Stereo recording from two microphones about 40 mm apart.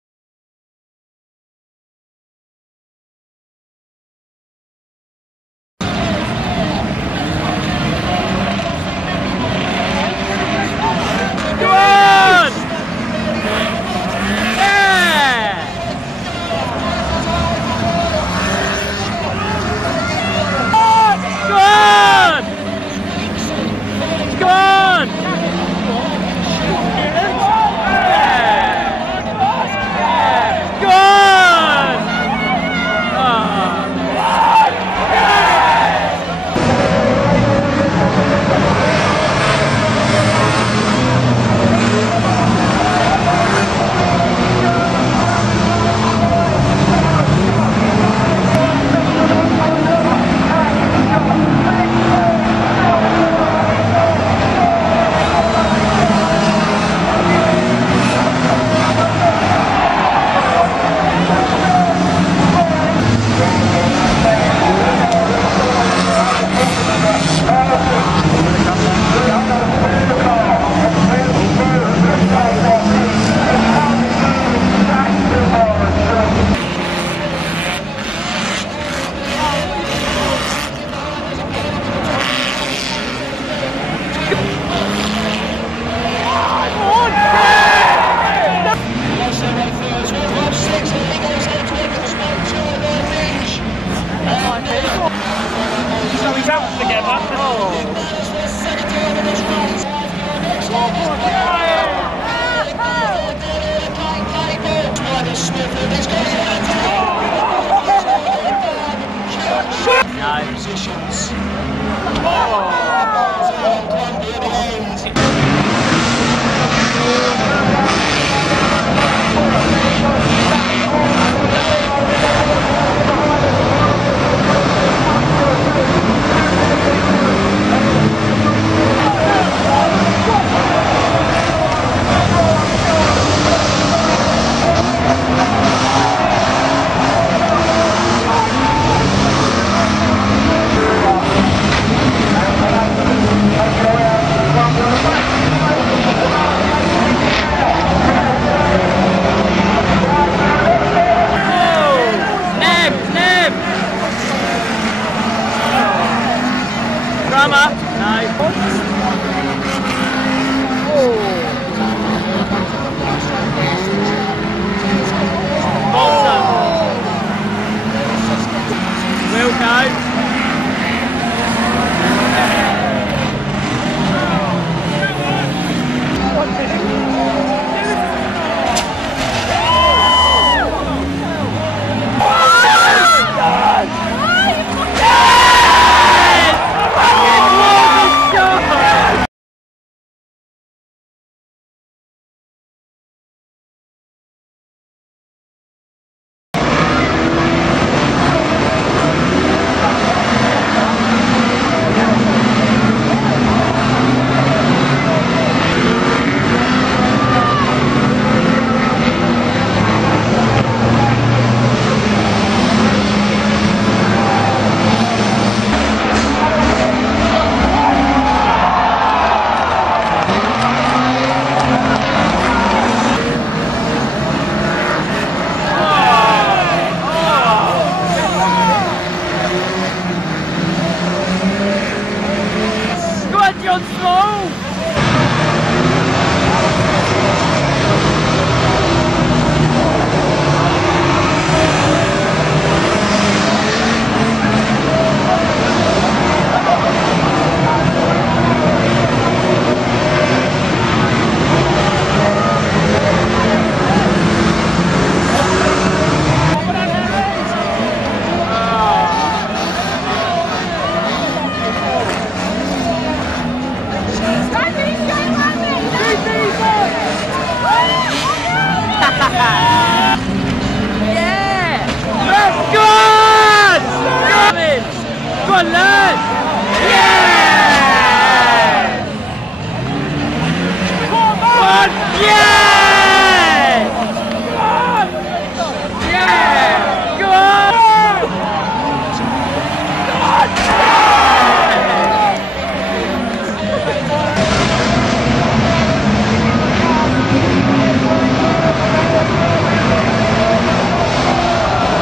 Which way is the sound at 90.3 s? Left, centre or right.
Right.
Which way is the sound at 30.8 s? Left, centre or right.
Centre.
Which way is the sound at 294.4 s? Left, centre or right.
Centre.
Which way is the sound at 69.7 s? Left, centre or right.
Centre.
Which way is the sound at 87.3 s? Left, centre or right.
Centre.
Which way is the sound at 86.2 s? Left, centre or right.
Right.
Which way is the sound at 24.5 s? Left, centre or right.
Centre.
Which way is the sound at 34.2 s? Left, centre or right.
Right.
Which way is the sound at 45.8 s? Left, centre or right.
Centre.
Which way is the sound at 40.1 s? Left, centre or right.
Centre.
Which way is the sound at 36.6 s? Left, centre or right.
Centre.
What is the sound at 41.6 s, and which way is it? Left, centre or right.
Vehicle, centre.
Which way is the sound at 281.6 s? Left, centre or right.
Centre.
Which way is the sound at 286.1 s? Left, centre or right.
Centre.